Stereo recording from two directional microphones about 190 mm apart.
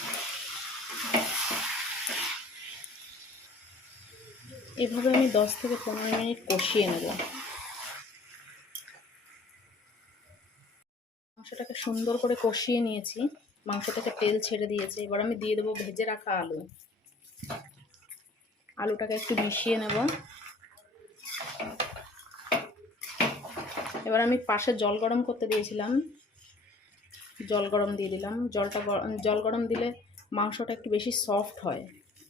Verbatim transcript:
এভাবে আমি দশ থেকে পনেরো মিনিট কষিয়ে নেব। মাংসটাকে সুন্দর করে কষিয়ে নিয়েছি, মাংস থেকে তেল ছেড়ে দিয়েছে। এবার আমি দিয়ে দেবো ভেজে রাখা আলু। আলুটাকে একটু মিশিয়ে নেব। এবার আমি পাশে জল গরম করতে দিয়েছিলাম, জল গরম দিয়ে দিলাম। জলটা জল গরম দিলে মাংসটা একটু বেশি সফট হয়।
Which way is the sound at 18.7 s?
15° left (ahead or behind).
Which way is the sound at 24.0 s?
15° left (ahead or behind).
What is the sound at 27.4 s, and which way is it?
Speech, 20° left (ahead or behind).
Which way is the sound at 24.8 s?
30° left (ahead or behind).